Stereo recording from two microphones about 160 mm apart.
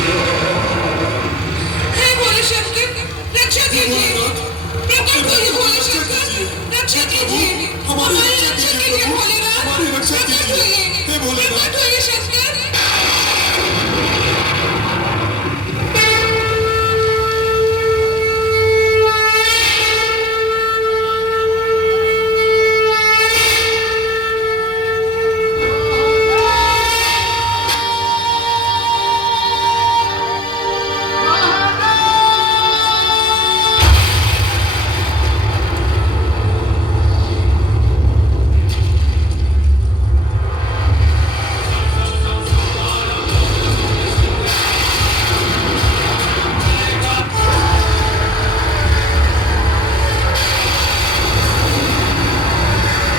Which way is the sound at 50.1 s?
30° left (ahead or behind).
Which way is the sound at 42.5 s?
30° left (ahead or behind).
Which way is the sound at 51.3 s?
30° left (ahead or behind).